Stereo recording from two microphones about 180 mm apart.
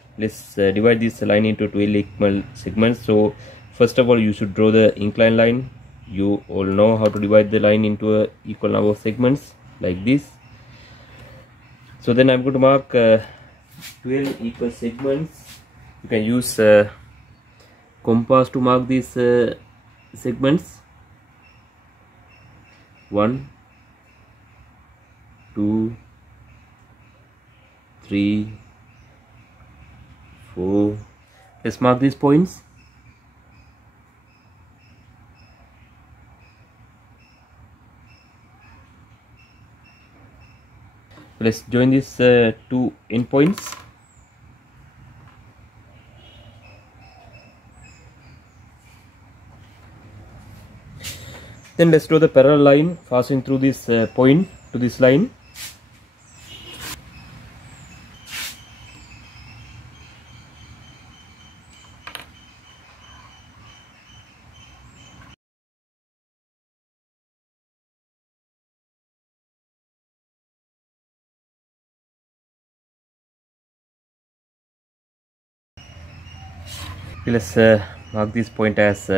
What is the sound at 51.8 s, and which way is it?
Speech, 20° left (ahead or behind).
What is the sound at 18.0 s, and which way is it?
Speech, 10° right (ahead or behind).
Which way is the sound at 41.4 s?
30° left (ahead or behind).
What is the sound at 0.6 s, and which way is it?
Speech, 45° left (ahead or behind).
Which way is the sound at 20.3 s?
5° right (ahead or behind).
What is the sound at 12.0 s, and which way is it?
Speech, 40° left (ahead or behind).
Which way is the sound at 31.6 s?
5° right (ahead or behind).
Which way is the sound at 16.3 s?
20° left (ahead or behind).